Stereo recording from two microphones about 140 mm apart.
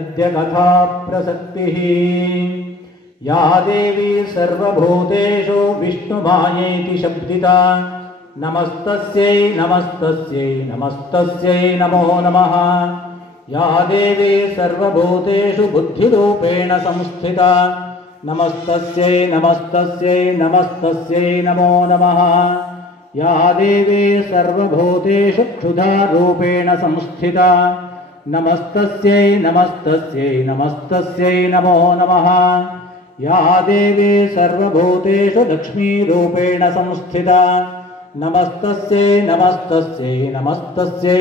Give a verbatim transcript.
नित्यकथा प्रसक्तिः या देवी सर्वभूतेषु विष्णुमायेति शब्दिता नमस्तस्यै नमस्तस्यै नमस्तस्यै नमो नमः या देवी सर्वभूतेषु बुद्धिरूपेण संस्थिता नमस्तस्यै नमस्तस्यै नमस्तस्यै नमो नमः या देवी सर्वभूतेषु क्षुधारूपेण संस्थिता नमस्तस्यै नमस्तस्यै नमस्तस्यै नमो नमः या देवी सर्वभूतेषु लक्ष्मीरूपेण संस्थिता नमस्तस्यै नमस्तस्यै नमस्तस्यै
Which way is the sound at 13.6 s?
40° left (ahead or behind).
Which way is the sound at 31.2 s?
90° left.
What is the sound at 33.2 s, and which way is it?
Mantra, 90° left.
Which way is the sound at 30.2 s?
65° left (ahead or behind).